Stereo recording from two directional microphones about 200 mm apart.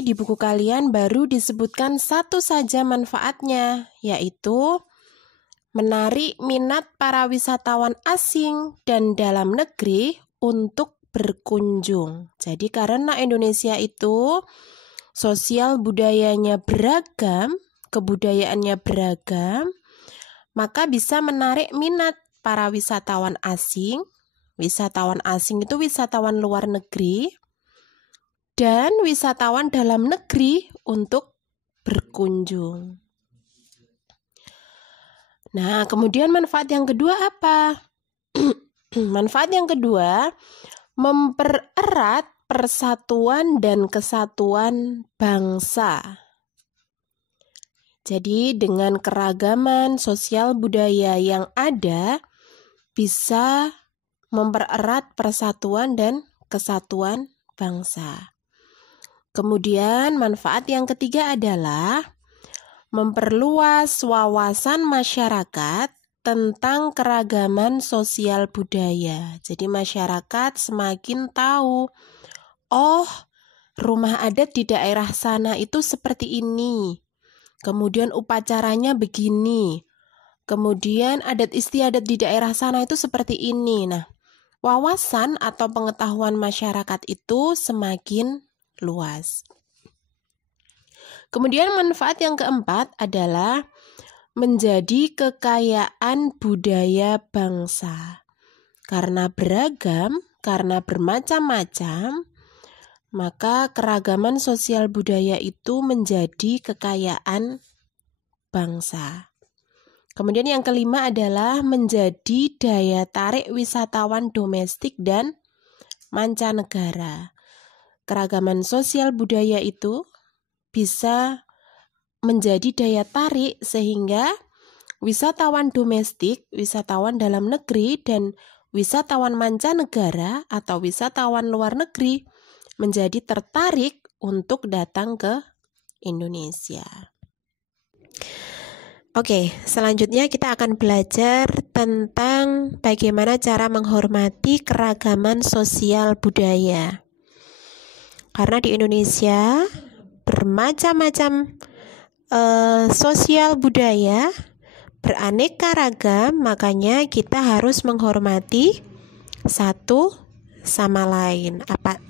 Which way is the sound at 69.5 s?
35° left (ahead or behind).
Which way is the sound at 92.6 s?
40° left (ahead or behind).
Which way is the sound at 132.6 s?
35° left (ahead or behind).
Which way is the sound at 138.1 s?
50° left (ahead or behind).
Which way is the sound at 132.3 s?
20° left (ahead or behind).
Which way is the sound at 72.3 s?
40° left (ahead or behind).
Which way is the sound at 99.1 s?
40° left (ahead or behind).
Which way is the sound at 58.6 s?
25° left (ahead or behind).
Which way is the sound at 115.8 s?
35° left (ahead or behind).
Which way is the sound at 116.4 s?
35° left (ahead or behind).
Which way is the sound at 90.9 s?
40° left (ahead or behind).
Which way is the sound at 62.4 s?
35° left (ahead or behind).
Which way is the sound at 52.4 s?
25° left (ahead or behind).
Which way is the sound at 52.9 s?
40° left (ahead or behind).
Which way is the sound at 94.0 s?
35° left (ahead or behind).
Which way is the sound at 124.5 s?
20° left (ahead or behind).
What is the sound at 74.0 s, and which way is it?
Speech, 35° left (ahead or behind).